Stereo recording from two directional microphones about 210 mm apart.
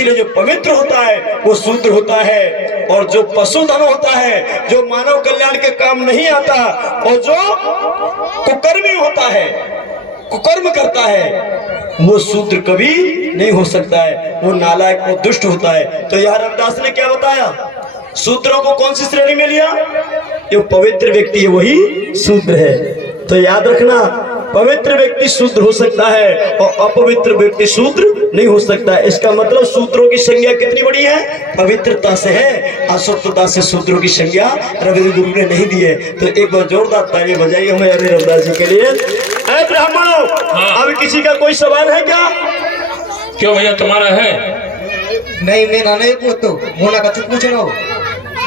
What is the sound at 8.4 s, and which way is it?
A man's voice, 50° left (ahead or behind).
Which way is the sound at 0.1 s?
55° left (ahead or behind).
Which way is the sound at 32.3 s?
50° left (ahead or behind).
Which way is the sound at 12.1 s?
50° left (ahead or behind).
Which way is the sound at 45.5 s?
40° left (ahead or behind).